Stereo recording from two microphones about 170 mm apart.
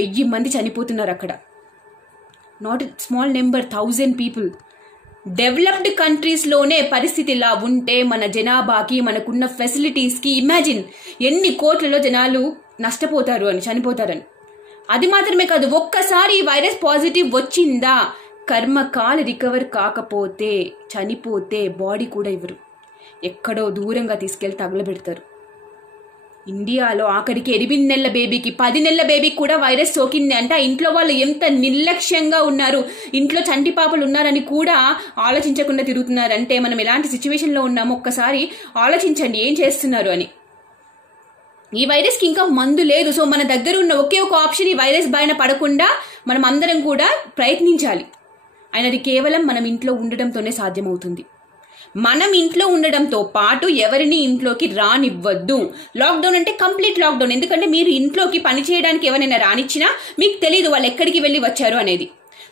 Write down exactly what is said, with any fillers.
వెయ్యి మంది చనిపోతున్నారు అక్కడ. Not small number, thousand people. Developed కంట్రీస్లోనే పరిస్థితి ఇలా ఉంటే మన జనాభాకి, మనకున్న ఫెసిలిటీస్కి ఇమాజిన్ ఎన్ని కోట్లలో జనాలు నష్టపోతారు అని, చనిపోతారని. అది మాత్రమే కాదు, ఒక్కసారి ఈ వైరస్ పాజిటివ్ వచ్చిందా, కర్మకాలు రికవర్ కాకపోతే, చనిపోతే బాడీ కూడా ఇవ్వరు, ఎక్కడో దూరంగా తీసుకెళ్లి తగలబెడతారు. ఇండియాలో ఆఖరికి ఎనిమిది నెలల బేబీకి, పది నెలల బేబీకి కూడా వైరస్ సోకింది అంటే ఇంట్లో వాళ్ళు ఎంత నిర్లక్ష్యంగా ఉన్నారు, ఇంట్లో చంటి పాపలు ఉన్నారని కూడా ఆలోచించకుండా తిరుగుతున్నారంటే మనం ఎలాంటి సిచ్యువేషన్లో ఉన్నామో ఒక్కసారి ఆలోచించండి ఏం చేస్తున్నారు అని. ఈ వైరస్కి ఇంకా మందు లేదు. సో మన దగ్గర ఉన్న ఒకే ఒక ఆప్షన్ ఈ వైరస్ బారిన పడకుండా మనం అందరం కూడా ప్రయత్నించాలి. అయినది కేవలం మనం ఇంట్లో ఉండడంతోనే సాధ్యమవుతుంది. మనం ఇంట్లో ఉండడంతో పాటు ఎవరిని ఇంట్లోకి రానివ్వద్దు. లాక్డౌన్ అంటే కంప్లీట్ లాక్డౌన్. ఎందుకంటే మీరు ఇంట్లోకి పని చేయడానికి ఎవరైనా రానిచ్చినా మీకు తెలియదు వాళ్ళు ఎక్కడికి వెళ్ళి వచ్చారు అనేది.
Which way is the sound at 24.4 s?
55° right (ahead or behind).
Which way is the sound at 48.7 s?
60° right (ahead or behind).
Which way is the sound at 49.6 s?
20° right (ahead or behind).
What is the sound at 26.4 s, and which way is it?
A woman's voice, 50° right (ahead or behind).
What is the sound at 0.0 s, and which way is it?
A woman's voice, 55° right (ahead or behind).